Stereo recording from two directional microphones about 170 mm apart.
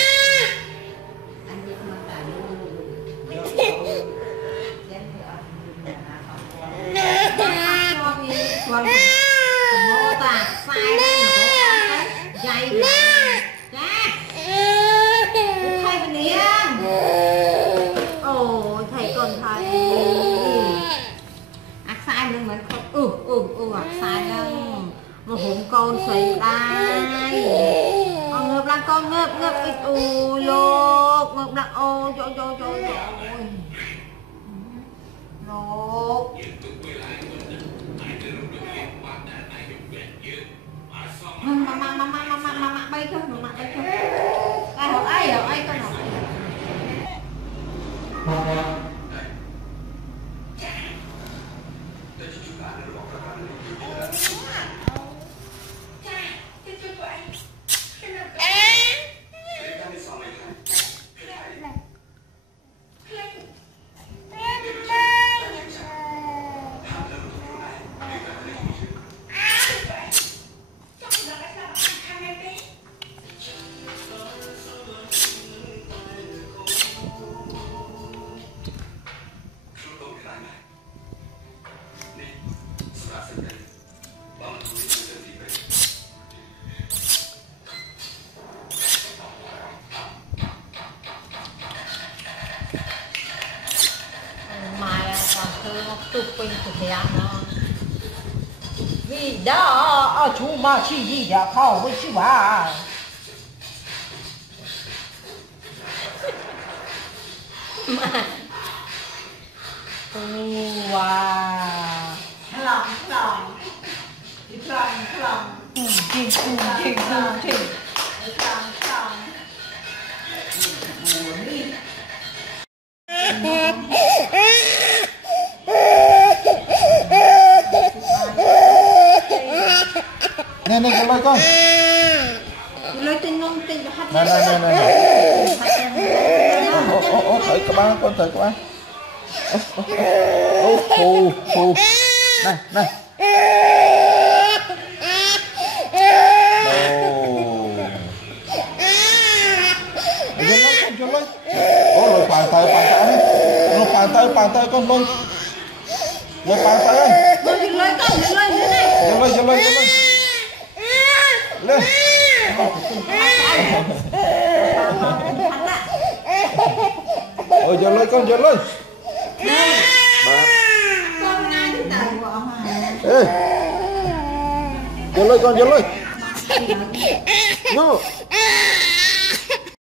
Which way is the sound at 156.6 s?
25° left (ahead or behind).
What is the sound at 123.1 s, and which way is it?
Crying, 10° left (ahead or behind).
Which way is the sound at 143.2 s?
10° right (ahead or behind).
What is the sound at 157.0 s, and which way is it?
Speech, 25° left (ahead or behind).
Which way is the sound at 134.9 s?
10° left (ahead or behind).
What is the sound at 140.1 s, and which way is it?
Speech, 15° right (ahead or behind).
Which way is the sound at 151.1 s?
40° left (ahead or behind).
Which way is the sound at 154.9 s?
25° left (ahead or behind).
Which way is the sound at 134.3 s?
15° left (ahead or behind).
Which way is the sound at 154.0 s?
45° left (ahead or behind).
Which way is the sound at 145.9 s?
Centre (ahead or behind).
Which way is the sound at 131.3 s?
15° left (ahead or behind).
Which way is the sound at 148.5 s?
20° left (ahead or behind).